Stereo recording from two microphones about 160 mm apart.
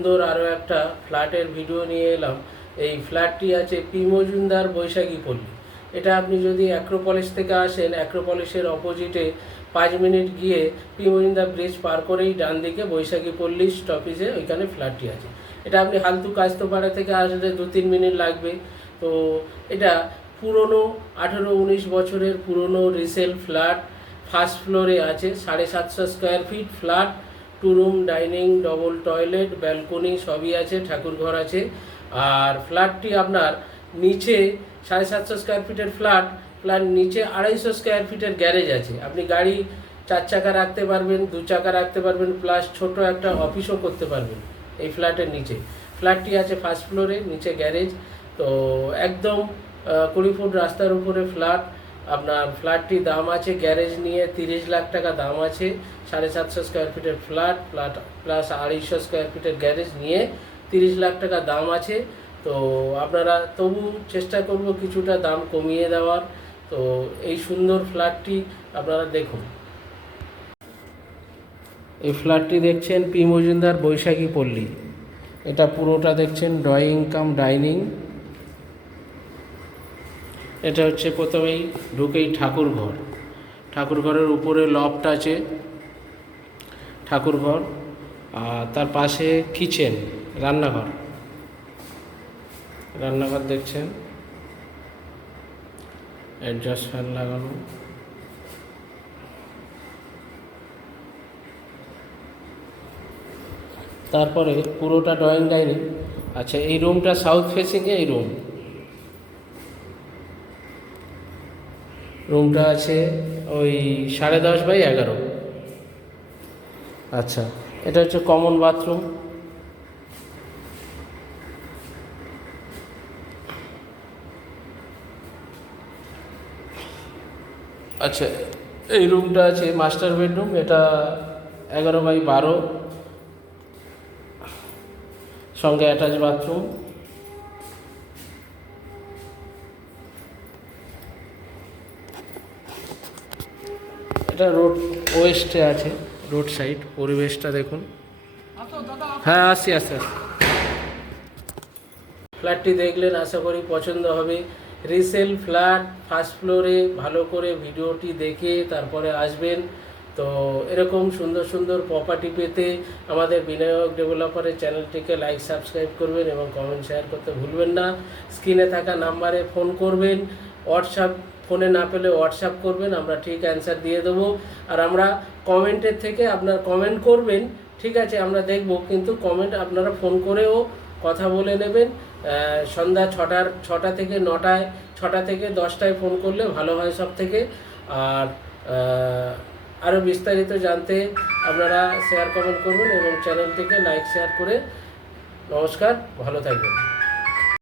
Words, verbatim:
সুন্দর আরও একটা ফ্ল্যাটের ভিডিও নিয়ে এলাম। এই ফ্ল্যাটটি আছে পি মজুমদার বৈশাখী পল্লী। এটা আপনি যদি অ্যাক্রোপলিস থেকে আসেন, অ্যাক্রোপলিসের অপোজিটে পাঁচ মিনিট গিয়ে পি মজুমদার ব্রিজ পার করেই ডান দিকে বৈশাখী পল্লী স্টপেজে ওইখানে ফ্ল্যাটটি আছে। এটা আপনি হালতু কাস্তপাড়া থেকে আসলে দু তিন মিনিট লাগবে। তো এটা পুরনো আঠেরো উনিশ বছরের পুরনো রিসেল ফ্ল্যাট, ফার্স্ট ফ্লোরে আছে, সাড়ে সাতশো square feet flat, two room, dining, double toilet, balcony সবই আছে, ঠাকুরঘর আছে। আর ফ্ল্যাটটি আপনার নিচে সাড়ে সাতশো স্কোয়ার ফিটের ফ্ল্যাট, ফ্ল্যাট নিচে আড়াইশো স্কোয়ার ফিটের গ্যারেজ আছে। আপনি গাড়ি চার চাকা রাখতে পারবেন, দু চাকা রাখতে পারবেন, প্লাস ছোট একটা অফিসও করতে পারবেন এই ফ্ল্যাটের নিচে। ফ্ল্যাটটি আছে ফার্স্ট ফ্লোরে, নিচে গ্যারেজ। তো একদম কুড়ি ফুট রাস্তার উপরে ফ্ল্যাট। আপনার ফ্ল্যাটটির দাম আছে গ্যারেজ নিয়ে তিরিশ লাখ টাকা দাম আছে। সাড়ে সাতশো স্কোয়ার ফিটের ফ্ল্যাট ফ্ল্যাট প্লাস আড়াইশো স্কোয়ার ফিটের গ্যারেজ নিয়ে তিরিশ লাখ টাকা দাম আছে। তো আপনারা তবু চেষ্টা করব কিছুটা দাম কমিয়ে দেওয়ার। তো এই সুন্দর ফ্ল্যাটটি আপনারা দেখুন। এই ফ্ল্যাটটি দেখছেন পি মজুমদার বৈশাখী পল্লী। এটা পুরোটা দেখছেন ড্রয়িং কাম ডাইনিং। এটা হচ্ছে প্রথমেই ঢুকেই ঠাকুরঘর। ঠাকুরঘরের উপরে লফট আছে, ঠাকুরঘর, আর তার পাশে কিচেন, রান্নাঘর। রান্নাঘর দেখছেন, অ্যাডজাস্ট ফ্যান লাগানো। তারপরে পুরোটা ড্রয়িং ডাইনিং। আচ্ছা, এই রুমটা সাউথ ফেসিংয়ে এই রুম। রুমটা আছে ওই সাড়ে দশ বাই এগারো। আচ্ছা, এটা হচ্ছে কমন বাথরুম। আচ্ছা, এই রুমটা আছে মাস্টার বেডরুম। এটা এগারো বাই বারো, সঙ্গে অ্যাটাচ বাথরুম। এটা রোড ওয়েস্টে আছে, রোড সাইড। পরিবেশটা দেখুন। হ্যাঁ, আসছি আসছি আসছি ফ্ল্যাটটি দেখলেন, আশা করি পছন্দ হবে। রিসেল ফ্ল্যাট, ফার্স্ট ফ্লোরে। ভালো করে ভিডিওটি দেখে তারপরে আসবেন। তো এরকম সুন্দর সুন্দর প্রপার্টি পেতে আমাদের বিনায়ক ডেভেলপারের চ্যানেলটিকে লাইক সাবস্ক্রাইব করবেন এবং কমেন্ট শেয়ার করতে ভুলবেন না। স্ক্রিনে থাকা নাম্বারে ফোন করবেন, হোয়াটসঅ্যাপ ফোনে না পেলে হোয়াটসঅ্যাপ করবেন, আমরা ঠিক অ্যান্সার দিয়ে দেবো। আর আমরা কমেন্টের থেকে আপনার কমেন্ট করবেন, ঠিক আছে, আমরা দেখব, কিন্তু কমেন্ট আপনারা ফোন করেও কথা বলে নেবেন। সন্ধ্যা ছটার ছটা থেকে নটায়, ছটা থেকে দশটায় ফোন করলে ভালো হয় সব থেকে। আর আরও বিস্তারিত জানতে আপনারা শেয়ার কমেন্ট করবেন এবং চ্যানেলটিকে লাইক শেয়ার করে। নমস্কার, ভালো থাকবেন।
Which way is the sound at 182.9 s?
10° left (ahead or behind).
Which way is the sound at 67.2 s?
10° left (ahead or behind).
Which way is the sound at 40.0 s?
10° left (ahead or behind).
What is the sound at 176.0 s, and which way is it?
Speech, 5° left (ahead or behind).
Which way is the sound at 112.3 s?
25° left (ahead or behind).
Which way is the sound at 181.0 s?
10° left (ahead or behind).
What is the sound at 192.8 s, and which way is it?
Speech, 15° left (ahead or behind).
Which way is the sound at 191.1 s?
35° left (ahead or behind).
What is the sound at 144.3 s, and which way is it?
Speech, 25° left (ahead or behind).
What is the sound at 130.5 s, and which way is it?
Speech, 20° left (ahead or behind).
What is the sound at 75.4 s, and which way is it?
Speech, 25° left (ahead or behind).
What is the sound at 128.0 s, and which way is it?
A man's voice, centre (ahead or behind).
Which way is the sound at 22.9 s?
10° left (ahead or behind).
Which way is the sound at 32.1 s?
5° left (ahead or behind).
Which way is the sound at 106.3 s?
10° left (ahead or behind).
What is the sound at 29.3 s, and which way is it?
Speech, 10° left (ahead or behind).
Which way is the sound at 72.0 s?
5° left (ahead or behind).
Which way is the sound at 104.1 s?
40° left (ahead or behind).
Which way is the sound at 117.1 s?
20° left (ahead or behind).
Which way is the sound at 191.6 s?
15° left (ahead or behind).